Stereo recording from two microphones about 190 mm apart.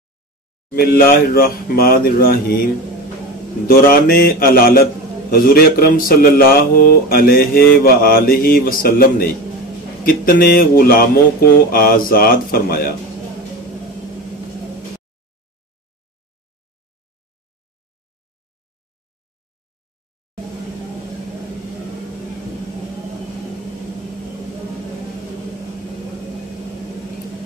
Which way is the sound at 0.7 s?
50° left (ahead or behind).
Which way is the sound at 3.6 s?
50° left (ahead or behind).